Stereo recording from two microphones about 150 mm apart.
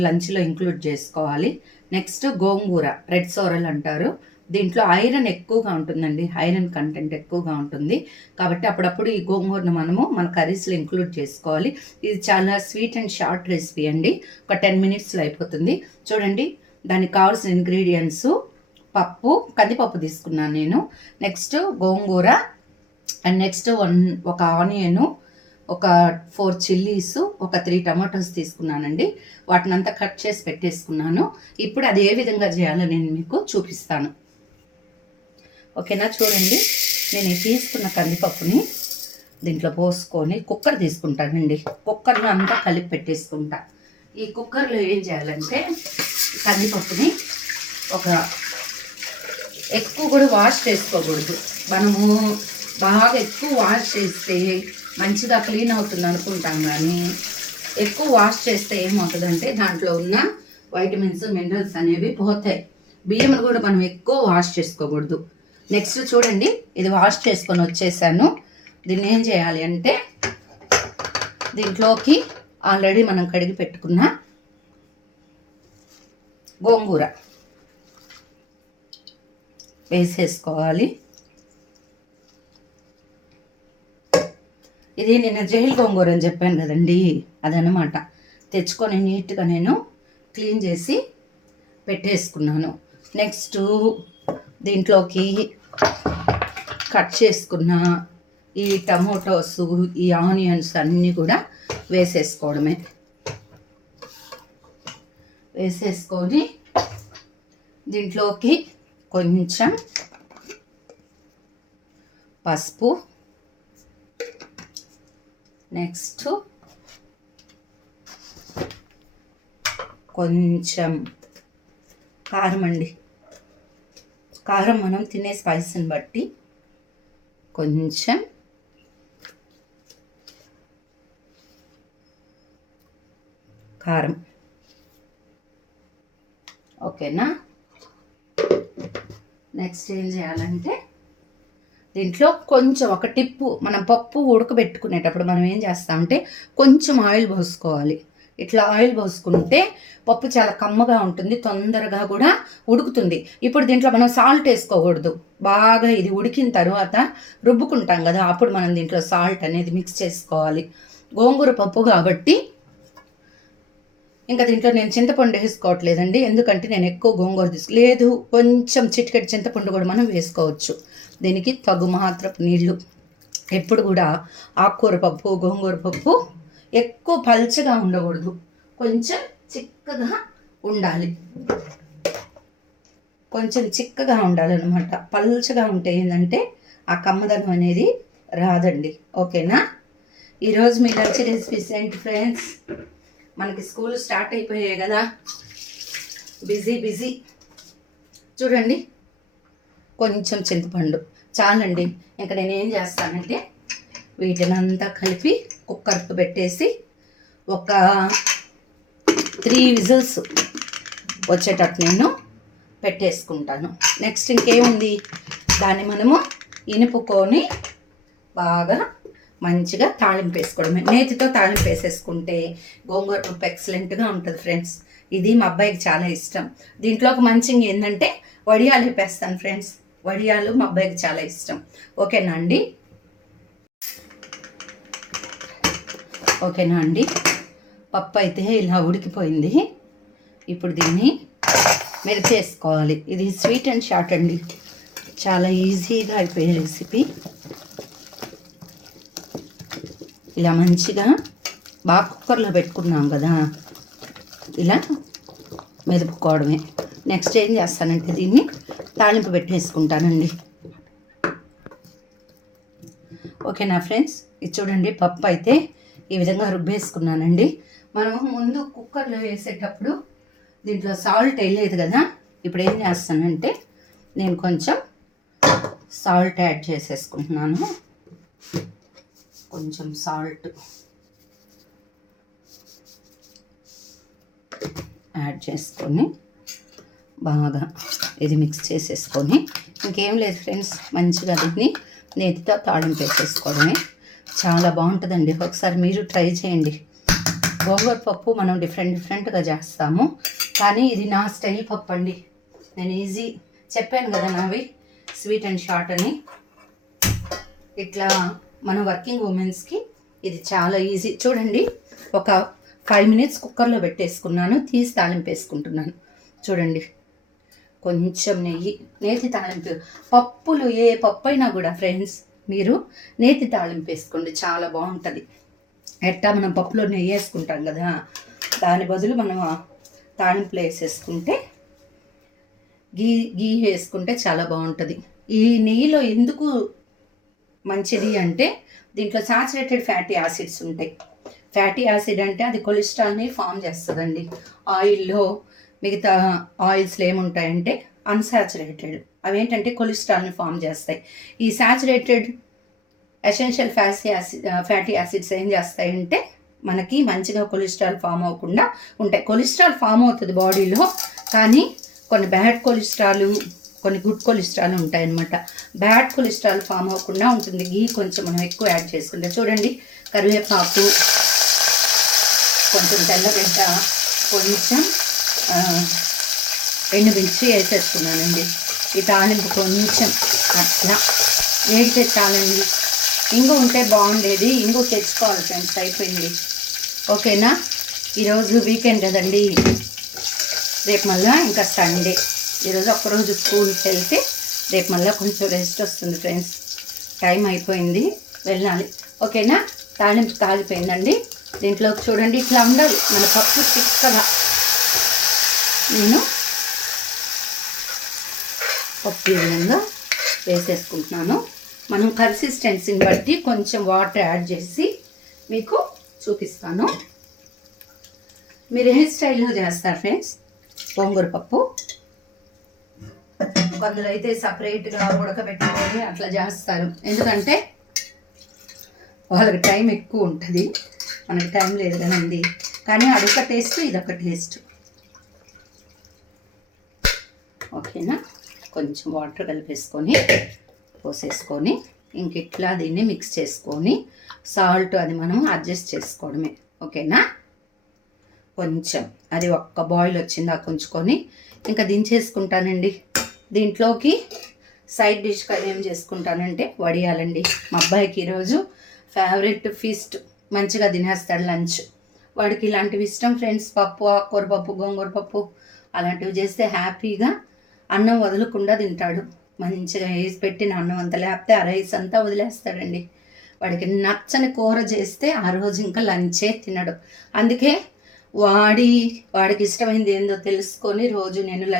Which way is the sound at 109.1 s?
50° left (ahead or behind).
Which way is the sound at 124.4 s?
60° left (ahead or behind).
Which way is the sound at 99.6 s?
55° left (ahead or behind).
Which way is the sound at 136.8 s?
50° left (ahead or behind).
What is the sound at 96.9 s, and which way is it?
Speech, 60° left (ahead or behind).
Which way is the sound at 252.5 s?
45° left (ahead or behind).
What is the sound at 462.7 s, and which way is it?
Speech, 45° left (ahead or behind).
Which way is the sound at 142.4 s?
25° left (ahead or behind).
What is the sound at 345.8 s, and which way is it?
A woman's voice, 60° left (ahead or behind).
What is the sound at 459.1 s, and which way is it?
Speech, 35° left (ahead or behind).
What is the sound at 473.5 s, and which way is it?
Speech, 55° left (ahead or behind).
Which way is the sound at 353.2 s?
55° left (ahead or behind).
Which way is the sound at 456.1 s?
50° left (ahead or behind).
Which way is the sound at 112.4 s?
45° left (ahead or behind).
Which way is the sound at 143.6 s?
55° left (ahead or behind).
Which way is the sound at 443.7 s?
40° left (ahead or behind).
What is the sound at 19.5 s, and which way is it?
Speech, 35° left (ahead or behind).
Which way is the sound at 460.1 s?
60° left (ahead or behind).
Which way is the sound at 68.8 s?
60° left (ahead or behind).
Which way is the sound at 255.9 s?
35° left (ahead or behind).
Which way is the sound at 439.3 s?
45° left (ahead or behind).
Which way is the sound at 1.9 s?
45° left (ahead or behind).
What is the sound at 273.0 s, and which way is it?
A woman's voice, 40° left (ahead or behind).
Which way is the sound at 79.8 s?
50° left (ahead or behind).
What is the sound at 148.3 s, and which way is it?
Speech, 45° left (ahead or behind).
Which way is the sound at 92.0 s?
50° left (ahead or behind).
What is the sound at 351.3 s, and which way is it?
Speech, 50° left (ahead or behind).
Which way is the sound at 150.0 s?
50° left (ahead or behind).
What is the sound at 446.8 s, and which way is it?
Speech, 45° left (ahead or behind).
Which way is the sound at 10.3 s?
45° left (ahead or behind).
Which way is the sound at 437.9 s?
40° left (ahead or behind).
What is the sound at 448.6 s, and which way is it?
Speech, 55° left (ahead or behind).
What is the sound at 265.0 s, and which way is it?
A woman's voice, 45° left (ahead or behind).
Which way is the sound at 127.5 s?
50° left (ahead or behind).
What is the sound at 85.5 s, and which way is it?
Speech, 35° left (ahead or behind).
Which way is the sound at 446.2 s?
60° left (ahead or behind).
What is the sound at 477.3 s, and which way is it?
Speech, 50° left (ahead or behind).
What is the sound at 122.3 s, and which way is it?
Speech, 60° left (ahead or behind).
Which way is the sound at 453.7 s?
40° left (ahead or behind).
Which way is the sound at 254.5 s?
45° left (ahead or behind).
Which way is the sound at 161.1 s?
45° left (ahead or behind).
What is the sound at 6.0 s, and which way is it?
Speech, 45° left (ahead or behind).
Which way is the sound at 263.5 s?
30° left (ahead or behind).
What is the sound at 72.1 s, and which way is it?
Speech, 50° left (ahead or behind).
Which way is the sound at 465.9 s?
50° left (ahead or behind).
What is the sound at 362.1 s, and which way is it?
Speech, 50° left (ahead or behind).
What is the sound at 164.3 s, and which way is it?
A woman's voice, 60° left (ahead or behind).